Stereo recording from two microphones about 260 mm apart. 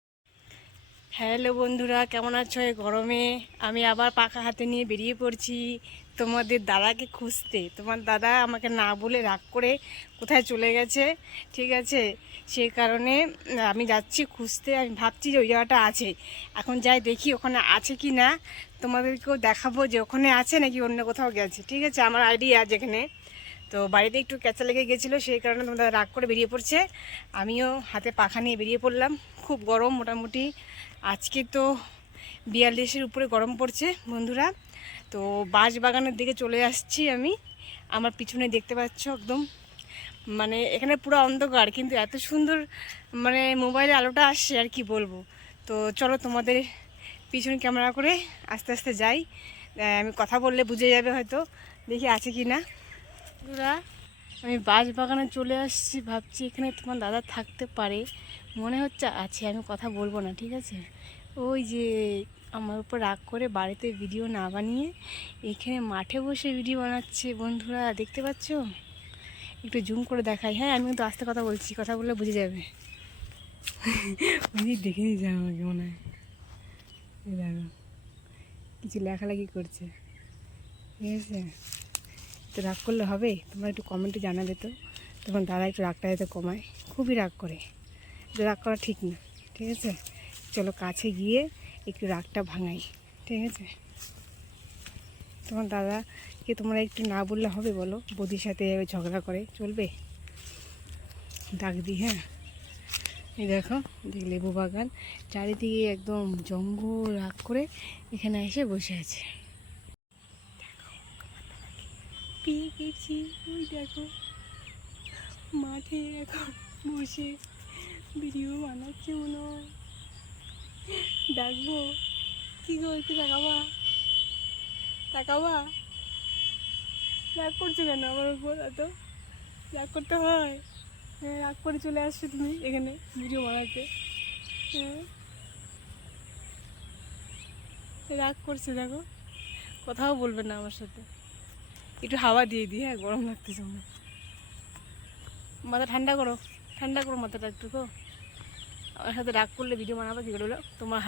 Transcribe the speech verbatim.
Hello বন্ধুরা, কেমন আছো? এই গরমে আমি আবার পাখা হাতে নিয়ে বেরিয়ে পড়ছি তোমাদের দাদাকে খুঁজতে। তোমার দাদা আমাকে না বলে রাগ করে কোথায় চলে গেছে, ঠিক আছে? সেই কারণে আমি যাচ্ছি খুঁজতে। আমি ভাবছি যে ওই জায়গাটা আছে, এখন যাই দেখি ওখানে আছে কি না, তোমাদেরকেও দেখাবো যে ওখানে আছে নাকি অন্য কোথাও গেছে, ঠিক আছে? আমার আইডিয়া যেখানে তো বাড়িতে একটু ক্যাঁচা লেগে গেছিলো, সেই কারণে তোমাদের রাগ করে বেরিয়ে পড়ছে। আমিও হাতে পাখা নিয়ে বেরিয়ে পড়লাম। খুব গরম, মোটামুটি আজকে তো বিয়াল্লিশের উপরে গরম পড়ছে বন্ধুরা। তো বাঁশ বাগানের দিকে চলে আসছি আমি। আমার পিছনে দেখতে পাচ্ছ একদম, মানে এখানে পুরো অন্ধকার, কিন্তু এত সুন্দর মানে মোবাইলে আলোটা আসছে আর কি বলবো। তো চলো তোমাদের পিছনে ক্যামেরা করে আস্তে আস্তে যাই। আমি কথা বললে বুঝে যাবে হয়তো, দেখি আছে কি না। বন্ধুরা আমি বাঁশ বাগানে চলে আসছি, ভাবছি এখানে তোমার দাদা থাকতে পারে, মনে হচ্ছে আছে। আমি কথা বলবো না, ঠিক আছে? ওই যে আমার উপর রাগ করে বাড়িতে ভিডিও না বানিয়ে এখানে মাঠে বসে ভিডিও বানাচ্ছে বন্ধুরা, দেখতে পাচ্ছ? একটু জুম করে দেখাই। হ্যাঁ, আমি কিন্তু আস্তে কথা বলছি, কথা বললে বুঝে যাবে। ওই দেখে নিয়ে যাবে আমাকে মনে হয়। দেখো কিছু লেখালেখি করছে, ঠিক আছে? তো রাগ করলে হবে? তোমরা একটু কমেন্টে জানাবে তো তোমার দাদা একটু রাগটা যাতে কমায়, খুবই রাগ করে। রাগ করা ঠিক না, ঠিক আছে? চলো কাছে গিয়ে একটু রাগটা ভাঙাই, ঠিক আছে? তোমার দাদাকে তোমরা একটু না বললে হবে বলো? বৌদির সাথে ঝগড়া করে চলবে? ডাক দিই। হ্যাঁ, এই দেখো লেবু বাগান, চারিদিকে একদম জঙ্গল, রাগ করে এখানে এসে বসে আছে। পেয়ে গেছি, ওই দেখো মাঠে এখন বসে ভিডিও বানাচ্ছে মনে হয়। ডাকবো কি করছে? তাকাবা তাকাবা রাগ করছো কেন আমার উপর? এত রাগ করতে হয়? হ্যাঁ, রাগ করে চলে আসছো তুমি এখানে ভিডিও বানাতে। হ্যাঁ, রাগ করছে, দেখো কথাও বলবে না আমার সাথে। একটু হাওয়া দিয়ে দিই। হ্যাঁ, গরম লাগতেছে আমার। মাথা ঠান্ডা করো, ঠান্ডা করো মাথাটা একটু। তো আমার সাথে রাগ করলে ভিডিও বানাবো কি করে? তোমার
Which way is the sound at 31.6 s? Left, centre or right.
Left.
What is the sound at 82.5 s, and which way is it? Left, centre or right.
Speech, centre.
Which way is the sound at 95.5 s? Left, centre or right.
Centre.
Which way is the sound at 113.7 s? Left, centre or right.
Centre.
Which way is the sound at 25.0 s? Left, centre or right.
Centre.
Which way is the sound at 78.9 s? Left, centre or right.
Centre.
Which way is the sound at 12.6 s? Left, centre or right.
Centre.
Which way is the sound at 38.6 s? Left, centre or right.
Left.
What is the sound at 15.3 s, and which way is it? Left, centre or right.
Speech, centre.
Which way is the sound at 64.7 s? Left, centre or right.
Centre.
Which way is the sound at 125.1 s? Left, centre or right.
Centre.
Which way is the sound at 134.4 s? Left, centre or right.
Centre.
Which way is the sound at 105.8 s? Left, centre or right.
Centre.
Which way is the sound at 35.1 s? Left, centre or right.
Left.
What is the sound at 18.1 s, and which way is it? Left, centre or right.
Speech, centre.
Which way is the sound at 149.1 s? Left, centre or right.
Centre.